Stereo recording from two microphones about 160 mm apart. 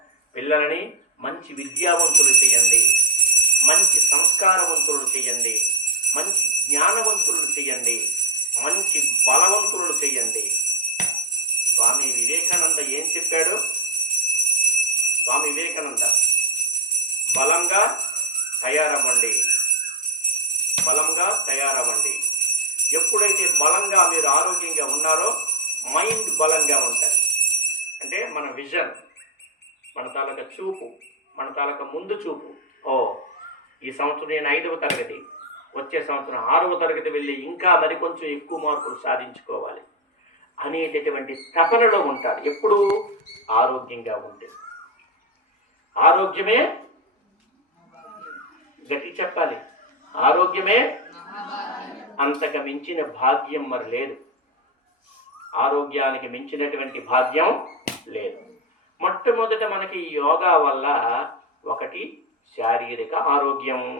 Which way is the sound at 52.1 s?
45° left (ahead or behind).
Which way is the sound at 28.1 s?
50° left (ahead or behind).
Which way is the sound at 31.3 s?
50° left (ahead or behind).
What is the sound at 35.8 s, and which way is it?
A man's voice, 50° left (ahead or behind).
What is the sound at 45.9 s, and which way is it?
A man's voice, 45° left (ahead or behind).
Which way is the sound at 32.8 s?
55° left (ahead or behind).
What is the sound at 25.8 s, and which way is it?
A man's voice, 45° left (ahead or behind).